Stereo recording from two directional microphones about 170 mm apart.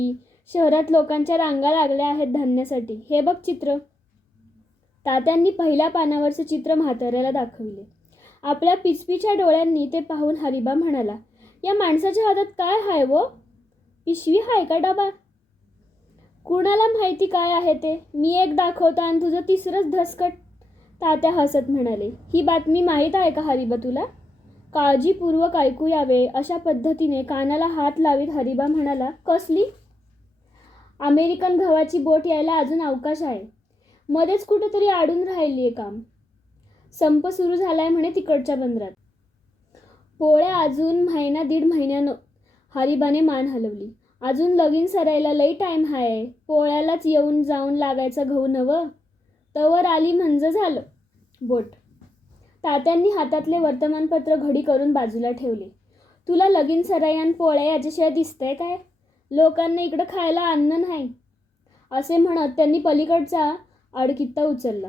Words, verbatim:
शहरात लोकांच्या रांगा लागल्या आहेत धान्यासाठी. हे बघ चित्र. तात्यांनी पहिल्या पानावरचं चित्र म्हाताऱ्याला दाखविले. आपल्या पिचपिच्या डोळ्यांनी ते पाहून हरिबा म्हणाला, या माणसाच्या हातात काय आहे वो? पिशवी आहे का डबा? कुणाला माहिती काय आहे ते? मी एक दाखवतो आणि तुझं तिसरंच धसकट. तात्या हसत म्हणाले, ही बातमी माहीत आहे का हरिबा तुला? काळजीपूर्वक ऐकू यावे अशा पद्धतीने कानाला हात लावीत हरिबा म्हणाला, कसली? अमेरिकन गव्हाची बोट यायला अजून अवकाश आहे. मध्येच कुठेतरी अडून राहिली आहे काम. संप सुरू झालाय म्हणे तिकडच्या बंदरात. पोळ्या अजून महिना दीड महिन्यानं. हरिबाने मान हलवली. अजून लगीन सरायला लई टाईम आहे. पोळ्यालाच येऊन जाऊन लागायचं गहू नवं. तवर आली म्हणजे झालं बोट. तात्यांनी हातातले वर्तमानपत्र घडी करून बाजूला ठेवले. तुला लगीन सराई आणि पोळ्या याच्याशिवाय दिसतंय काय? लोकांना इकडं खायला अन्न नाही. असे म्हणत त्यांनी पलीकडचा आडकित्ता उचलला.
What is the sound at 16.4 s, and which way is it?
A woman's voice, 15° left (ahead or behind).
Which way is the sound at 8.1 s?
15° left (ahead or behind).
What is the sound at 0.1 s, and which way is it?
A woman's voice, 15° left (ahead or behind).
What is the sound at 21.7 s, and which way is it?
A woman's voice, 15° left (ahead or behind).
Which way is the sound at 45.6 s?
15° left (ahead or behind).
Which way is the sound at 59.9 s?
15° left (ahead or behind).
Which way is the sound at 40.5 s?
20° left (ahead or behind).